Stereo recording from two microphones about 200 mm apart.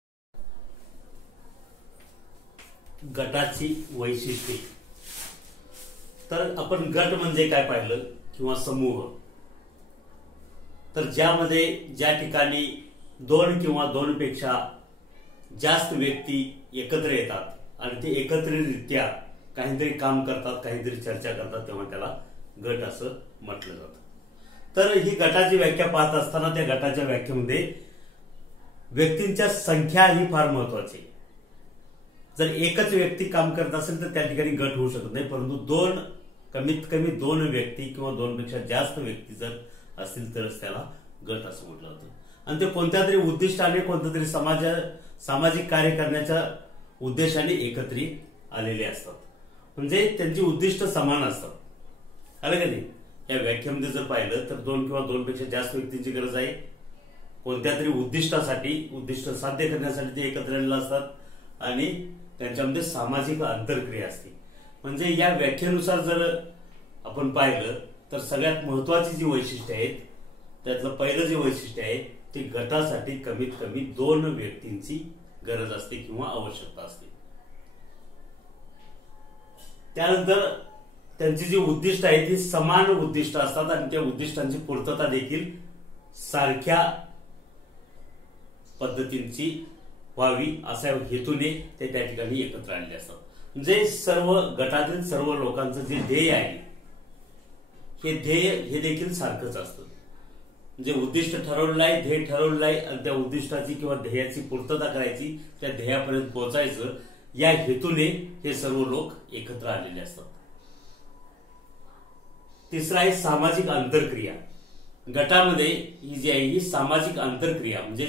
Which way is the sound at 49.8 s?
15° left (ahead or behind).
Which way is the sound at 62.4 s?
25° right (ahead or behind).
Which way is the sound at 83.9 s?
25° right (ahead or behind).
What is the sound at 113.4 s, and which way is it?
A man's voice, 15° right (ahead or behind).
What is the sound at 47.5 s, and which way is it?
Speech, centre (ahead or behind).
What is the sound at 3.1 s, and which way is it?
A man's voice, 10° right (ahead or behind).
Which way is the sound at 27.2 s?
15° left (ahead or behind).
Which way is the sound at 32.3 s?
15° left (ahead or behind).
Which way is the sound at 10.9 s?
20° right (ahead or behind).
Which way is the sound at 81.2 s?
10° right (ahead or behind).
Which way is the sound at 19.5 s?
20° right (ahead or behind).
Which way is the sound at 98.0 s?
25° right (ahead or behind).